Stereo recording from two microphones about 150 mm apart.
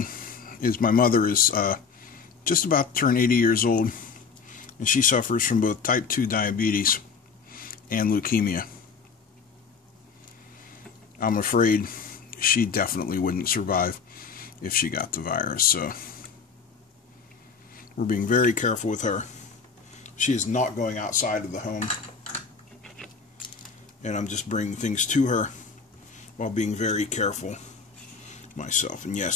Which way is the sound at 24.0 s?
55° left (ahead or behind).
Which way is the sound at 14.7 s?
80° left.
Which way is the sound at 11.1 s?
70° left (ahead or behind).